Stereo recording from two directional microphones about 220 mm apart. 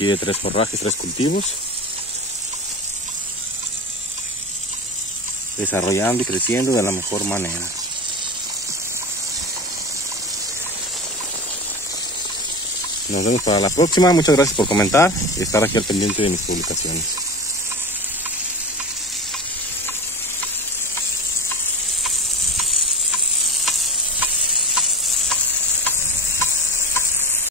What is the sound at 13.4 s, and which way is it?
Speech, 15° left (ahead or behind).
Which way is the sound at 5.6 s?
10° left (ahead or behind).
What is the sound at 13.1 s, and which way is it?
Speech, 35° left (ahead or behind).